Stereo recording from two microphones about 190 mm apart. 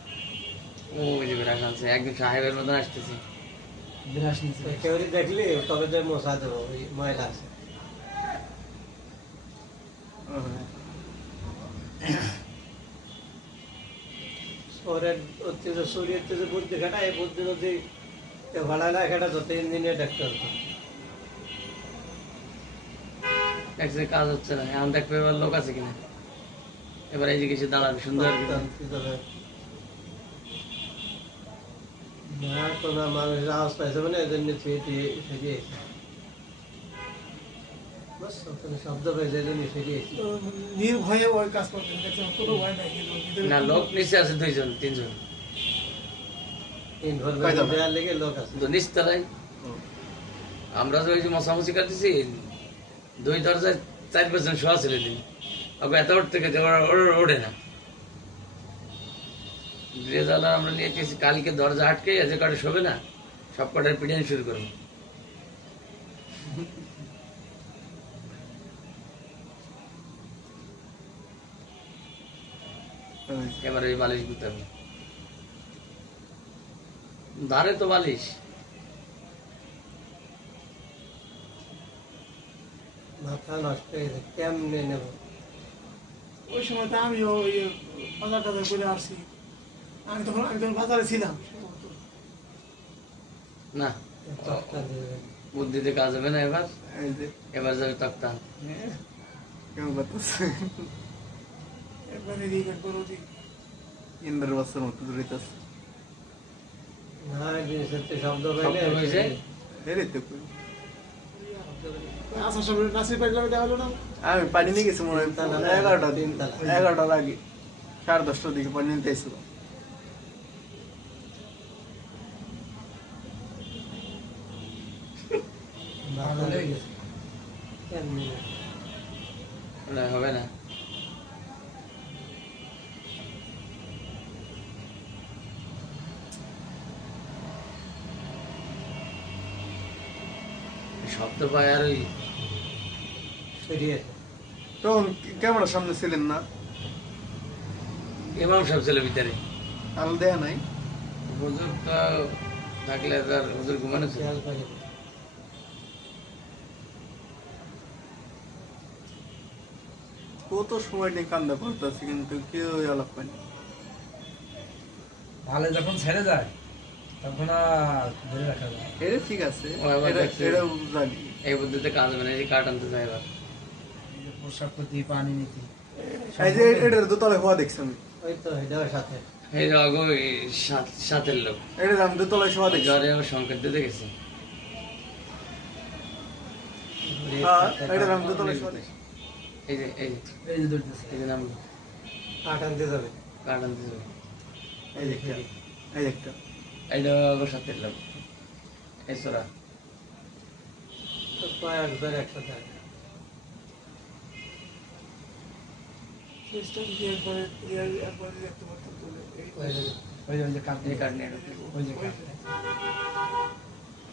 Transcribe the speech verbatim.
ও যে বিরাজ আছে একদম সাহেবের মতন আসতেছে বিরাজ নিচে কেউ দেখলি তবে যে মশা দেবো ওই ময়লা আছে শহরের অত্যাচার শরীরের যে বুদ্ধি খাটা এই বুদ্ধি যদি ভাড়া না খাটা যত ইঞ্জিনিয়ার ডাক্তার হতো একসাথে কাজ হচ্ছে না এখন দেখবে এবার লোক আছে কিনা এবার এই যে কিছু দাঁড়াবে সুন্দর না কোনো মানুষের আওয়াজ পাইছে মানে এই জন্য সেরিয়েছে শব্দ পাইছে এই জন্য সেরিয়েছে নির্ভয়ে ওই কাজ করবেন কোনো ভয় নাই না লোক নিচে আছে দুইজন তিনজন দেওয়ার লেগে লোক আছে নিচতলায় আমরা যে ওই যে মশামশি কাটতেছি দুই দরজায় চার পাঁচজন শোয়া ছিল দিন আবার এত উঠতে গেছে ওঠে না রেজাল্ট আমরা নিয়ে গেছি কালকে দরজা আটকে যে কটা শোবে না সব কটার পিটানি শুরু করবো এবার এই বালিশ গুতাবো ধারে তো বালিশ মাথা নষ্ট হয়ে গেছে কেমনে নেব ওই সময় তো আমি ওই বাজার টাজার করে আসছি আমি তখন আমি তখন বাজারে ছিলাম না বুদ্ধিতে কাজ হবে না এবার এবার যাবে তক্তা একবার এদিক একবার ওদিক ইন্দ্র বছর মতো দূরিতেছে না সত্যি শব্দ পাইলে এরে তো আচ্ছা সব নাসির পাইলাম দেওয়া হলো না আমি পানি নিয়ে গেছি মনে হয় এগারোটা দিন এগারোটা লাগে সাড়ে দশটার দিকে পানি নিতে এসেছিল হবে না শব্দ পায় আর ওই তখন ক্যামেরার সামনে ছিলেন না ইমাম সাহেব ছিল ভিতরে আলো দেয়া নাই হুজুর তো থাকলে তার হুজুর ঘুমানো ছিল কত সময় নিয়ে কান্দা করতেছে কিন্তু কেউ আলাপ পায়নি ভালো যখন ছেড়ে যায় তখন আর ধরে রাখা যায় এটা ঠিক আছে এটা জানি এই বুদ্ধিতে কাজ হবে না এই কাট আনতে যায় এবার পোশাক প্রতি পানি নিতে এই যে এটার দোতলে হওয়া দেখছি আমি ওই তো এটার সাথে এই রাগো সাথের লোক এটা আমি দোতলে হওয়া দেখছি ঘরে আমার সংকেত দিতে গেছি হ্যাঁ এটা আমি দোতলে হওয়া দেখছি এই যে এই এই যে দৌড়তেছে এই যে নাম কাট আনতে যাবে কাট আনতে যাবে এই যে এই একটা এই রাগো সাথের লোক এই সোরা তো পায় একবার একসাথে সিস্টেম কি একবার এই একবার একটা মত তুলে এই ওই যে কাট দিয়ে কাট নিয়ে ওই যে কাট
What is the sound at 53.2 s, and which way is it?
A man's voice, 55° left (ahead or behind).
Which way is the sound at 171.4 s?
55° left (ahead or behind).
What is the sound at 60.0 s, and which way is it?
A man's voice, 55° left (ahead or behind).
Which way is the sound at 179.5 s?
55° left (ahead or behind).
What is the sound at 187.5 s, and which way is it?
A man's voice, 10° right (ahead or behind).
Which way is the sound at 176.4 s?
15° right (ahead or behind).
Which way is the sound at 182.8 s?
55° left (ahead or behind).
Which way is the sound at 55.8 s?
55° left (ahead or behind).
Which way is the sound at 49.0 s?
55° left (ahead or behind).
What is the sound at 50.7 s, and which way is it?
A man's voice, 55° left (ahead or behind).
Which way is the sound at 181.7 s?
10° right (ahead or behind).